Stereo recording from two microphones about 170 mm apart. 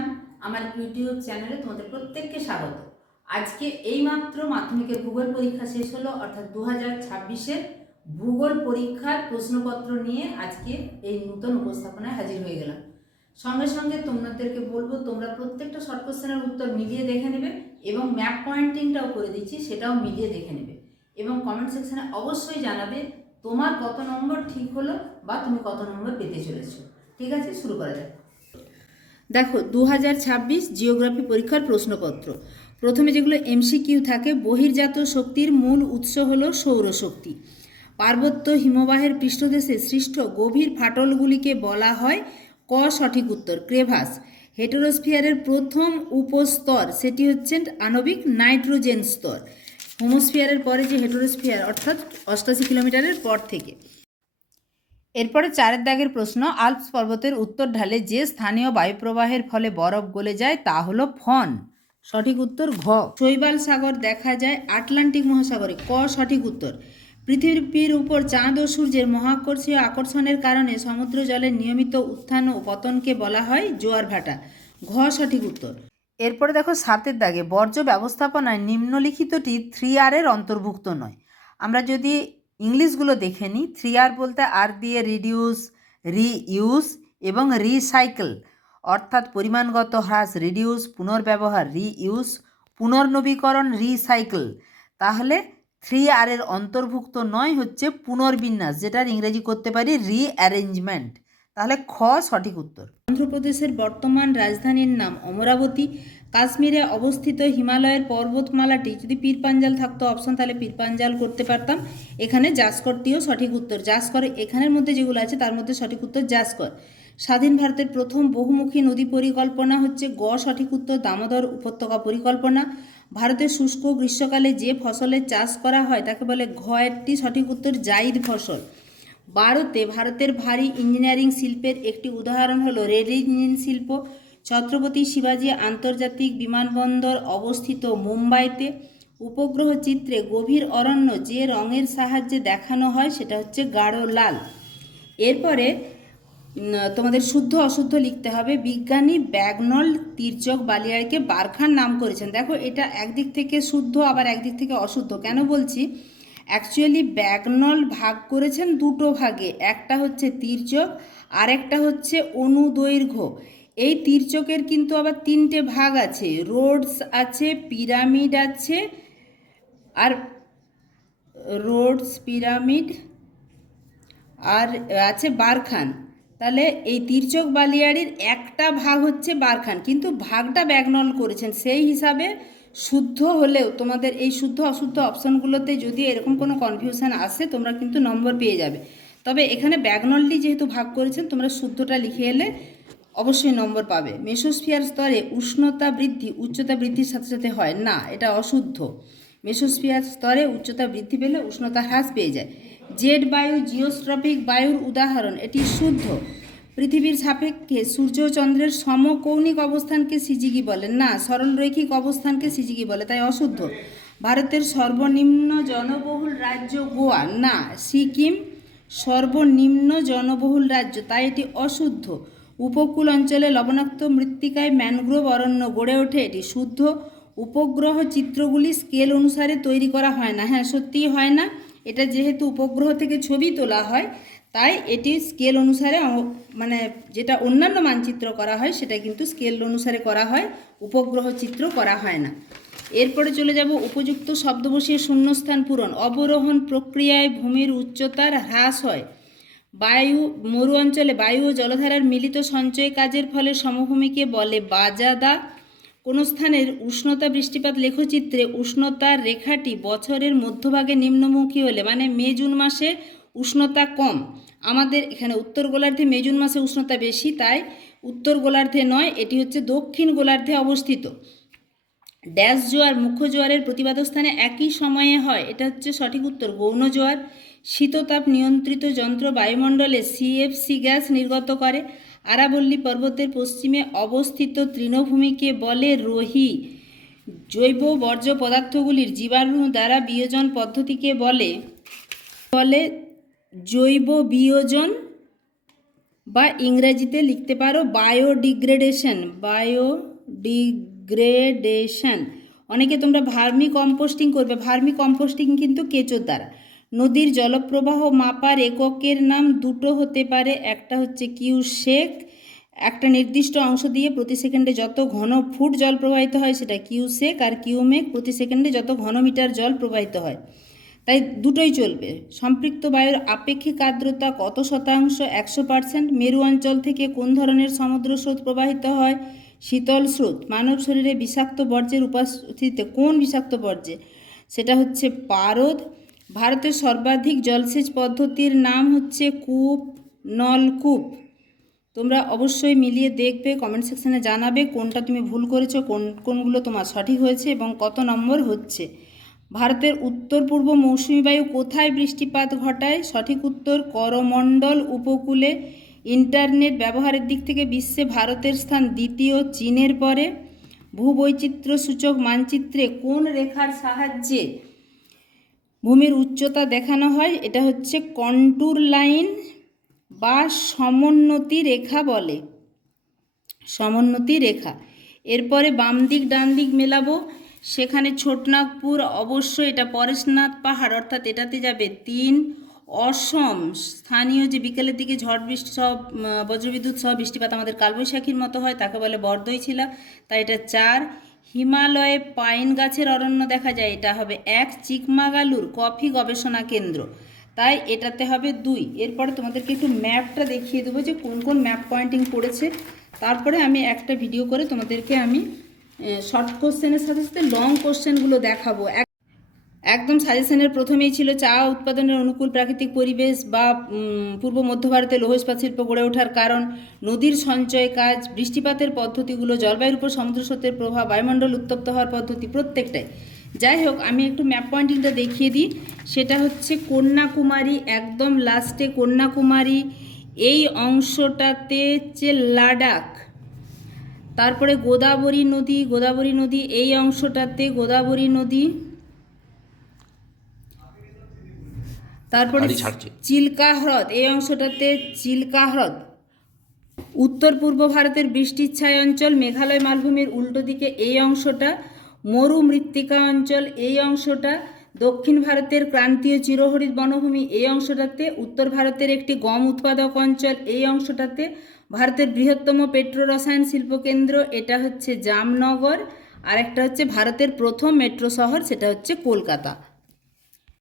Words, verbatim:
আমার ইউটিউব চ্যানেলে তোমাদের প্রত্যেককে স্বাগত। আজকে এইমাত্র মাধ্যমিকের ভূগোল পরীক্ষা শেষ হলো, অর্থাৎ দু হাজার ছাব্বিশের ভূগোল পরীক্ষার প্রশ্নপত্র নিয়ে আজকে এই নতুন উপস্থাপনায় হাজির হয়ে গেলাম। সঙ্গে সঙ্গে তোমাদেরকে বলবো তোমরা প্রত্যেকটা শর্ট কোশ্চেনের উত্তর মিলিয়ে দেখে নেবে এবং ম্যাপ পয়েন্টিংটাও করে দিচ্ছি, সেটাও মিলিয়ে দেখে নেবে এবং কমেন্ট সেকশানে অবশ্যই জানাবে তোমার কত নম্বর ঠিক হলো বা তুমি কত নম্বর পেতে চলেছো। ঠিক আছে, শুরু করা যাক। দেখো, দু হাজার ছাব্বিশ জিওগ্রাফি পরীক্ষার প্রশ্নপত্র। প্রথমে যেগুলো এমসিকিউ থাকে, বহির্জাত শক্তির মূল উৎস হলো সৌরশক্তি। পার্বত্য হিমবাহের পৃষ্ঠদেশে সৃষ্ট গভীর ফাটলগুলিকে বলা হয় ক সঠিক উত্তর ক্রেভাস। হেটেরোস্ফিয়ারের প্রথম উপস্তর সেটি হচ্ছে আণবিক নাইট্রোজেন স্তর। হোমোস্ফিয়ারের পরে যে হেটেরোস্ফিয়ার অর্থাৎ অষ্টাশি কিলোমিটারের পর থেকে। এরপরে চারের দাগের প্রশ্ন, আল্পস পর্বতের উত্তর ঢালে যে স্থানীয় বায়ুপ্রবাহের ফলে বরফ গলে যায় তা হলো ফন। সঠিক উত্তর ঘ। শৈবাল সাগর দেখা যায় আটলান্টিক মহাসাগরে। ক সঠিক উত্তর। পৃথিবীর উপর চাঁদ ও সূর্যের মহাকর্ষীয় আকর্ষণের কারণে সমুদ্র জলের নিয়মিত উত্থান ও পতনকে বলা হয় জোয়ার ভাটা। ঘ সঠিক উত্তর। এরপরে দেখো সাতের দাগে, বর্জ্য ব্যবস্থাপনায় নিম্নলিখিতটি থ্রি আর এর অন্তর্ভুক্ত নয়। আমরা যদি ইংলিশগুলো দেখে নিই, থ্রি আর বলতে আর দিয়ে রিডিউস, রিইউজ এবং রিসাইকেল, অর্থাৎ পরিমাণগত হ্রাস রিডিউস, পুনর্ব্যবহার রিইউজ, পুনর্নবীকরণ রিসাইকেল। তাহলে থ্রি আর এর অন্তর্ভুক্ত নয় হচ্ছে পুনর্বিন্যাস, যেটার ইংরেজি করতে পারি রিঅ্যারেঞ্জমেন্ট। তাহলে খ সঠিক উত্তর। অন্ধ্রপ্রদেশের বর্তমান রাজধানীর নাম অমরাবতী। কাশ্মীরে অবস্থিত হিমালয়ের পর্বতমালাটি, যদি পীরপাঞ্জাল থাকতো অপশন তাহলে পীরপাঞ্জাল করতে পারতাম। এখানে জাসকরটিও সঠিক উত্তর। জাসকর এখানের মধ্যে যেগুলো আছে তার মধ্যে সঠিক উত্তর জাসকর। স্বাধীন ভারতের প্রথম বহুমুখী নদী পরিকল্পনা হচ্ছে গ সঠিক উত্তর দামোদর উপত্যকা পরিকল্পনা। ভারতের শুষ্ক গ্রীষ্মকালে যে ফসলের চাষ করা হয় তাকে বলে ঘ একটি সঠিক উত্তর জাইদ ফসল। ভারতে ভারতের ভারী ইঞ্জিনিয়ারিং শিল্পের একটি উদাহরণ হলো রেল ইঞ্জিন শিল্প। ছত্রপতি শিবাজি আন্তর্জাতিক বিমানবন্দর অবস্থিত মুম্বাইতে। উপগ্রহ চিত্রে গভীর অরণ্য যে রঙের সাহায্যে দেখানো হয় সেটা হচ্ছে গাঢ় লাল। এরপরে তোমাদের শুদ্ধ অশুদ্ধ লিখতে হবে। বিজ্ঞানী ব্যাগনল্ড তির্যক বালিয়াড়কে বারখার নাম করেছেন। দেখো, এটা একদিক থেকে শুদ্ধ আবার একদিক থেকে অশুদ্ধ। কেন বলছি, অ্যাকচুয়ালি ব্যাগনল্ড ভাগ করেছেন দুটো ভাগে, একটা হচ্ছে তির্যক আর একটা হচ্ছে অনুদৈর্ঘ্য। এই তির্যকের কিন্তু আবার তিনটে ভাগ আছে, রোডস আছে, পিরামিড আছে, আর রোডস পিরামিড আর আছে বারখান। তাহলে এই তির্যক বালিয়াড়ির একটা ভাগ হচ্ছে বারখান, কিন্তু ভাগটা ব্যাগনল্ড করেছেন। সেই হিসাবে শুদ্ধ হলেও তোমাদের এই শুদ্ধ অশুদ্ধ অপশানগুলোতে যদি এরকম কোনো কনফিউশন আসে তোমরা কিন্তু নম্বর পেয়ে যাবে। তবে এখানে ব্যাগনল্ডই যেহেতু ভাগ করেছেন, তোমরা শুদ্ধটা লিখে এলে অবশ্যই নম্বর পাবে। মেসোস্ফিয়ার স্তরে উষ্ণতা বৃদ্ধি উচ্চতা বৃদ্ধির সাথে সাথে হয় না, এটা অশুদ্ধ। মেসোস্ফিয়ার স্তরে উচ্চতা বৃদ্ধি পেলে উষ্ণতা হ্রাস পেয়ে যায়। জেড বায়ু জিওস্ট্রপিক বায়ুর উদাহরণ, এটি শুদ্ধ। পৃথিবীর সাপেক্ষে সূর্য চন্দ্রের সমকৌণিক অবস্থানকে সিজিকি বলে না, সরলরৈখিক অবস্থানকে সিজিকি বলে, তাই অশুদ্ধ। ভারতের সর্বনিম্ন জনবহুল রাজ্য গোয়া না, সিকিম সর্বনিম্ন জনবহুল রাজ্য, তাই এটি অশুদ্ধ। উপকূল অঞ্চলে লবণাক্ত মৃত্তিকায় ম্যানগ্রোভ অরণ্য গড়ে ওঠে, এটি শুদ্ধ। উপগ্রহ চিত্রগুলি স্কেল অনুসারে তৈরি করা হয় না, হ্যাঁ সত্যিই হয় না। এটা যেহেতু উপগ্রহ থেকে ছবি তোলা হয় তাই এটি স্কেল অনুসারে, মানে যেটা অন্যান্য মানচিত্র করা হয় সেটা কিন্তু স্কেল অনুসারে করা হয়, উপগ্রহ চিত্র করা হয় না। এরপরে চলে যাব উপযুক্ত শব্দ বসিয়ে শূন্যস্থান পূরণ। অবরোহণ প্রক্রিয়ায় ভূমির উচ্চতার হ্রাস হয়। বায়ু মরু অঞ্চলে বায়ু ও জলধারার মিলিত সঞ্চয় কাজের ফলে সমভূমিকে বলে বাজাদা। কোনো স্থানের উষ্ণতা বৃষ্টিপাত লেখচিত্রে উষ্ণতার রেখাটি বছরের মধ্যভাগে নিম্নমুখী হলে মানে মে জুন মাসে উষ্ণতা কম। আমাদের এখানে উত্তর গোলার্ধে মে জুন মাসে উষ্ণতা বেশি, তাই উত্তর গোলার্ধে নয়, এটি হচ্ছে দক্ষিণ গোলার্ধে অবস্থিত। ড্যাশ জোয়ার মুখ্য জোয়ারের প্রতিবাদ স্থানে একই সময়ে হয়, এটা হচ্ছে সঠিক উত্তর গৌণ জোয়ার। শীততাপ নিয়ন্ত্রিত যন্ত্র বায়ুমণ্ডলে সিএফসি গ্যাস নির্গত করে। আরাবল্লী পর্বতের পশ্চিমে অবস্থিত তৃণভূমিকে বলে রোহি। জৈব বর্জ্য পদার্থগুলির জীবাণু দ্বারা বিয়োজন পদ্ধতিকে বলে বলে জৈব বিয়োজন বা ইংরেজিতে লিখতে পারো বায়োডিগ্রেডেশন। বায়োডিগ্রেডেশন। অনেকে তোমরা ভার্মি কম্পোস্টিং করবে, ভার্মি কম্পোস্টিং কিন্তু কেঁচোর দ্বারা। নদীর জলপ্রবাহ মাপার এককের নাম দুটো হতে পারে, একটা হচ্ছে কিউসেক, একটা নির্দিষ্ট অংশ দিয়ে প্রতি সেকেন্ডে যত ঘন ফুট জল প্রবাহিত হয় সেটা কিউসেক, আর কিউমেক প্রতি সেকেন্ডে যত ঘনমিটার জল প্রবাহিত হয়, তাই দুটোই চলবে। সম্পৃক্ত বায়ুর আপেক্ষিক আর্দ্রতা কত শতাংশ? একশো পার্সেন্ট। মেরু অঞ্চল থেকে কোন ধরনের সমুদ্র স্রোত প্রবাহিত হয়? শীতল স্রোত। মানব শরীরে বিষাক্ত বর্জ্যের উপস্থিতিতে কোন বিষাক্ত বর্জ্যে? সেটা হচ্ছে পারদ। ভারতের সর্বাধিক জলসেচ পদ্ধতির নাম হচ্ছে কূপ, নলকূপ। তোমরা অবশ্যই মিলিয়ে দেখবে, কমেন্ট সেকশানে জানাবে কোনটা তুমি ভুল করেছো, কোন কোনগুলো তোমার সঠিক হয়েছে এবং কত নম্বর হচ্ছে। ভারতের উত্তর পূর্ব মৌসুমী বায়ু কোথায় বৃষ্টিপাত ঘটায়? সঠিক উত্তর করমণ্ডল উপকূলে। ইন্টারনেট ব্যবহারের দিক থেকে বিশ্বে ভারতের স্থান দ্বিতীয়, চীনের পরে। ভূবৈচিত্র্য সূচক মানচিত্রে কোন রেখার সাহায্যে ভূমির উচ্চতা দেখানো হয়? এটা হচ্ছে কন্টুর লাইন বা সমোন্নতি রেখা বলে, সমোন্নতি রেখা। এরপরে বাম দিক ডান দিক মেলাবো, সেখানে ছোটনাগপুর অবশ্যই এটা পরেশনাথ পাহাড়, অর্থাৎ এটাতে যাবে তিন। অসম স্থানীয় যে বিকেলের দিকে ঝড় বৃষ্টি সহ বজ্রবিদ্যুৎ সহ বৃষ্টিপাত আমাদের কালবৈশাখীর মতো হয় তাকে বলে বরদৈছিলা, তাই এটা চার। হিমালয়ে পাইন গাছের অরণ্য দেখা যায়, এটা হবে এক। চিকমাগালুর কফি গবেষণা কেন্দ্র, তাই এটাতে হবে দুই। এরপরে তোমাদেরকে একটু ম্যাপটা দেখিয়ে দেবো যে কোন কোন ম্যাপ পয়েন্টিং পড়েছে, তারপরে আমি একটা ভিডিও করে তোমাদেরকে আমি শর্ট কোশ্চেনের সাথে সাথে লং কোশ্চেনগুলো দেখাবো। একদম সাজেশনের প্রথমেই ছিল চা উৎপাদনের অনুকূল প্রাকৃতিক পরিবেশ বা পূর্ব মধ্য ভারতে লৌহ ইস্পাত শিল্প গড়ে ওঠার কারণ, নদীর সঞ্চয় কাজ, বৃষ্টিপাতের পদ্ধতিগুলো, জলবায়ুর উপর সমুদ্র স্রোতের প্রভাব, বায়ুমণ্ডল উত্তপ্ত হওয়ার পদ্ধতি, প্রত্যেকটাই। যাই হোক, আমি একটু ম্যাপ পয়েন্টিংটা দেখিয়ে দিই। সেটা হচ্ছে কন্যাকুমারী, একদম লাস্টে কন্যাকুমারী, এই অংশটাতে হচ্ছে লাদাখ। তারপরে গোদাবরী নদী, গোদাবরী নদী এই অংশটাতে গোদাবরী নদী। তারপরে চিল্কা হ্রদ, এই অংশটাতে চিল্কা হ্রদ। উত্তর পূর্ব ভারতের বৃষ্টির ছায় অঞ্চল, মেঘালয় মালভূমির উল্টো দিকে এই অংশটা। মরু মৃত্তিকা অঞ্চল এই অংশটা। দক্ষিণ ভারতের ক্রান্তীয় চিরহরিত বনভূমি এই অংশটাতে। উত্তর ভারতের একটি গম উৎপাদক অঞ্চল এই অংশটাতে। ভারতের বৃহত্তম পেট্রো রসায়ন শিল্পকেন্দ্র এটা হচ্ছে জামনগর, আর একটা হচ্ছে ভারতের প্রথম মেট্রো শহর, সেটা হচ্ছে কলকাতা।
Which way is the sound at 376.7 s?
75° left (ahead or behind).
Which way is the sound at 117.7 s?
60° left (ahead or behind).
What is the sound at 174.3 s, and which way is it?
A woman's voice, 70° left (ahead or behind).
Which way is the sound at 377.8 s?
60° left (ahead or behind).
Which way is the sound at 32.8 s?
75° left (ahead or behind).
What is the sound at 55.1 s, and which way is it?
Speech, centre (ahead or behind).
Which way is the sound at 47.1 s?
65° left (ahead or behind).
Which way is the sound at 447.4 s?
75° left (ahead or behind).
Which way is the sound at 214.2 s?
60° left (ahead or behind).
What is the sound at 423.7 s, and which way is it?
A woman's voice, 50° left (ahead or behind).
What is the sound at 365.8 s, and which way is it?
A woman's voice, 60° left (ahead or behind).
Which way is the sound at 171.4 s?
70° left (ahead or behind).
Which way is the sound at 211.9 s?
70° left (ahead or behind).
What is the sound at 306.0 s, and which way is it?
Speech, 50° left (ahead or behind).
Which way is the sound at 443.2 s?
65° left (ahead or behind).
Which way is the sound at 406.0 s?
90° left.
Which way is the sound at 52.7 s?
75° left (ahead or behind).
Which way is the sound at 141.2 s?
55° left (ahead or behind).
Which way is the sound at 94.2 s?
15° left (ahead or behind).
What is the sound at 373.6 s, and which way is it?
A woman's voice, 60° left (ahead or behind).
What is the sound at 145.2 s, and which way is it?
A woman's voice, 65° left (ahead or behind).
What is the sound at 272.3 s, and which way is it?
Speech, 70° left (ahead or behind).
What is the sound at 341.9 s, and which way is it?
Speech, 65° left (ahead or behind).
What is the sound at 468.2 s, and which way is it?
Speech, 80° left.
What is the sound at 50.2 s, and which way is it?
Speech, 85° left.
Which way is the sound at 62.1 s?
35° left (ahead or behind).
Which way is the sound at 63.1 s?
60° left (ahead or behind).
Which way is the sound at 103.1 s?
70° left (ahead or behind).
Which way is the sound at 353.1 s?
60° left (ahead or behind).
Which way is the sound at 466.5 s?
75° left (ahead or behind).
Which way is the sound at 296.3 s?
55° left (ahead or behind).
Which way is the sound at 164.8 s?
70° left (ahead or behind).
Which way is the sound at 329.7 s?
55° left (ahead or behind).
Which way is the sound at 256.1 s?
65° left (ahead or behind).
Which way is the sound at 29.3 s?
90° left.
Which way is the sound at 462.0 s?
75° left (ahead or behind).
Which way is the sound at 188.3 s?
70° left (ahead or behind).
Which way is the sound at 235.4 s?
70° left (ahead or behind).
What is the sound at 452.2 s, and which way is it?
Speech, 90° left.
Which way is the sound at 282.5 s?
65° left (ahead or behind).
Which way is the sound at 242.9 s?
60° left (ahead or behind).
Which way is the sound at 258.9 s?
60° left (ahead or behind).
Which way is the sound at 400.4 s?
60° left (ahead or behind).